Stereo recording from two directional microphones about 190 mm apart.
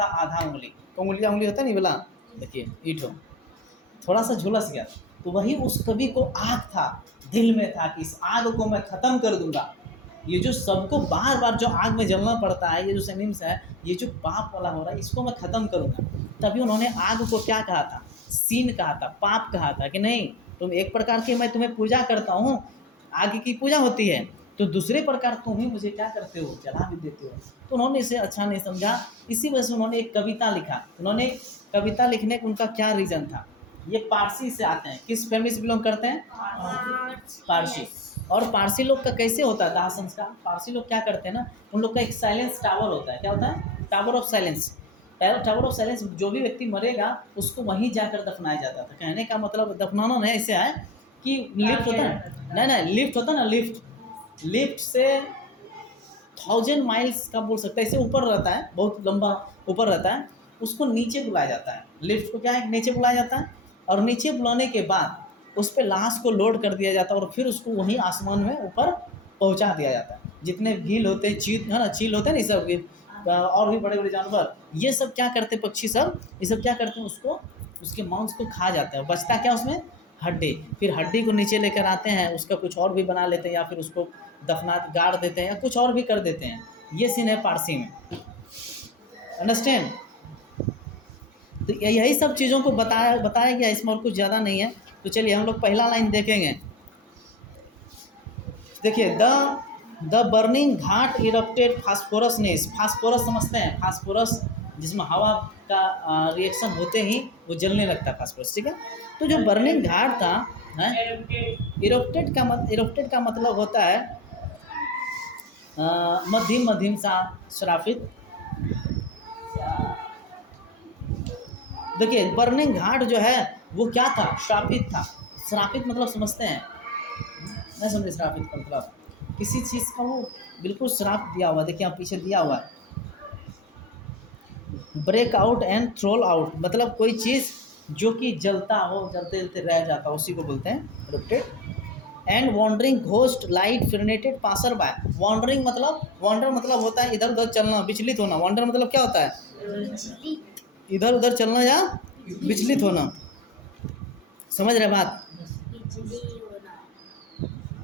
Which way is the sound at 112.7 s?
50° left (ahead or behind).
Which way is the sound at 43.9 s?
45° left (ahead or behind).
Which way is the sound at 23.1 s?
45° left (ahead or behind).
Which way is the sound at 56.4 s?
40° left (ahead or behind).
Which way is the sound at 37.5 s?
35° left (ahead or behind).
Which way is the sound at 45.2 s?
45° left (ahead or behind).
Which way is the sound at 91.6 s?
50° left (ahead or behind).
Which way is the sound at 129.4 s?
40° left (ahead or behind).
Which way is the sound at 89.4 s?
45° left (ahead or behind).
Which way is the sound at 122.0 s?
45° left (ahead or behind).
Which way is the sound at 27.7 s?
40° left (ahead or behind).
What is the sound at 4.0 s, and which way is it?
Speech, 35° left (ahead or behind).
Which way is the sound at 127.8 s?
40° left (ahead or behind).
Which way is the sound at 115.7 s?
45° left (ahead or behind).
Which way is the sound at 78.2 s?
40° left (ahead or behind).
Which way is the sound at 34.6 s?
35° left (ahead or behind).